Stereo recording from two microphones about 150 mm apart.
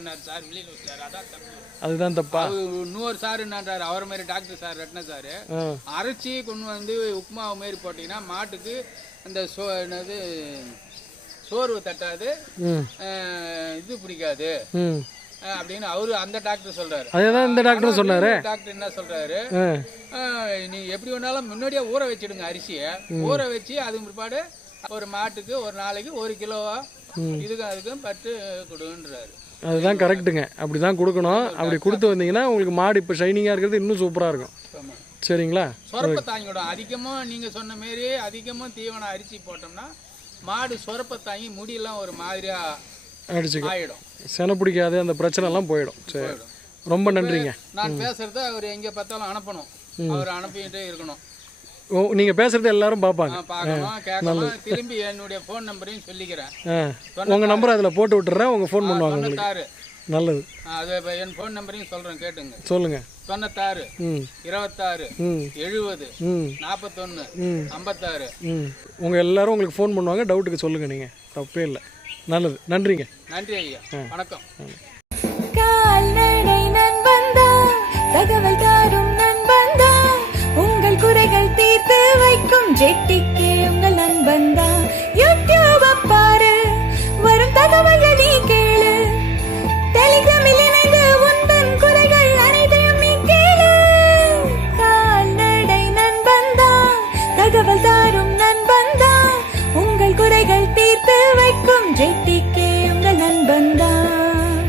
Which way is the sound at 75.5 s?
20° right (ahead or behind).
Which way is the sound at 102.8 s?
20° right (ahead or behind).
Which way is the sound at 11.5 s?
5° right (ahead or behind).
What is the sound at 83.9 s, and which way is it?
Music, 20° right (ahead or behind).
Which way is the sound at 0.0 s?
Centre (ahead or behind).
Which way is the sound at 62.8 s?
Centre (ahead or behind).